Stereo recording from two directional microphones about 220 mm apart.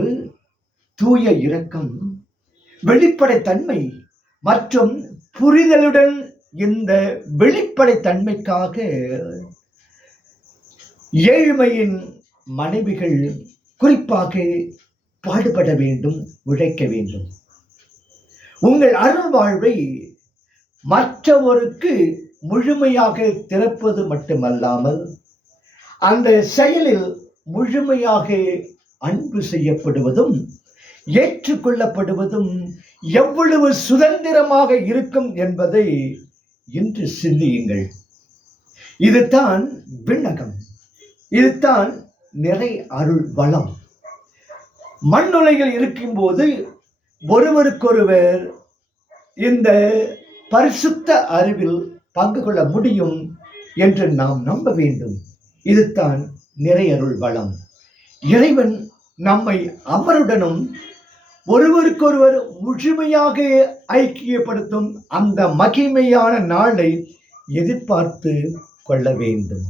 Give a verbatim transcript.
தூய இரக்கம், வெளிப்படைத்தன்மை மற்றும் புரிதலுடன் இந்த வெளிப்படைத்தன்மைக்காக ஏழ்மையின் மனைவிகள் குறிப்பாக பாடுபட வேண்டும், உழைக்க வேண்டும். உங்கள் அருள் வாழ்வை மற்றவருக்கு முழுமையாக திறப்பது மட்டுமல்லாமல் அந்த செயலில் முழுமையாக அன்பு செய்யப்படுவதும் ஏற்றுக்கொள்ளப்படுவதும் எவ்வளவு சுதந்திரமாக இருக்கும் என்பதை இன்று சிந்தியுங்கள். இதுதான் விண்ணகம், இதுதான் நிறை அருள் வளம். மண்ணுலகில் இருக்கும்போது ஒருவருக்கொருவர் இந்த பரிசுத்த அறிவில் பங்கு கொள்ள முடியும் என்று நாம் நம்ப வேண்டும். இதுதான் நிறை அருள் வளம். இறைவன் நம்மை அவருடனும் ஒருவருக்கொருவர் முழுமையாக ஐக்கியப்படுத்தும் அந்த மகிமையான நாளை எதிர்பார்த்து கொள்ள வேண்டும்.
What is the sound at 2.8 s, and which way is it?
Speech, centre (ahead or behind).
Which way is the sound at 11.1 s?
5° left (ahead or behind).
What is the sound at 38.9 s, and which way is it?
A man's voice, centre (ahead or behind).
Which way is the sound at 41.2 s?
10° left (ahead or behind).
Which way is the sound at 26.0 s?
15° left (ahead or behind).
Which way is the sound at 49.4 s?
10° right (ahead or behind).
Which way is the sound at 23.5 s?
5° left (ahead or behind).